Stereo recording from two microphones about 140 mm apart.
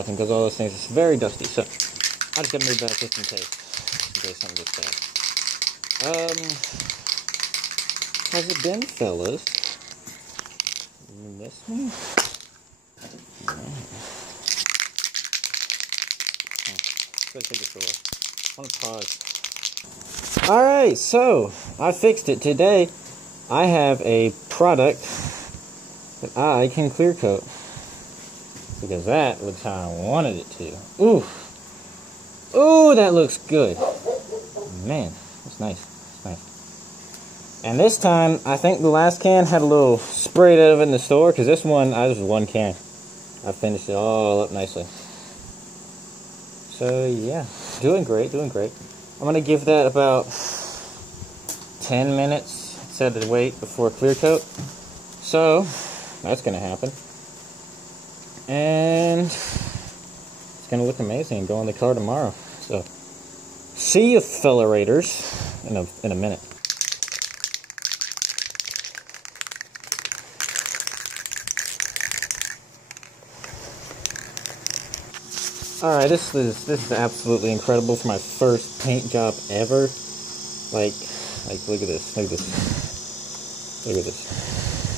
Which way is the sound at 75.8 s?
15° right (ahead or behind).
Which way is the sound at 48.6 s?
20° right (ahead or behind).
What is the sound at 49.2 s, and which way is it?
Speech, 5° right (ahead or behind).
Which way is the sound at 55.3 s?
10° right (ahead or behind).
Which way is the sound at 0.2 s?
25° right (ahead or behind).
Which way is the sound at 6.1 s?
70° right (ahead or behind).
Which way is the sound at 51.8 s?
15° right (ahead or behind).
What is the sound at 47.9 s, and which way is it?
Speech, 15° right (ahead or behind).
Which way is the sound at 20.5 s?
15° right (ahead or behind).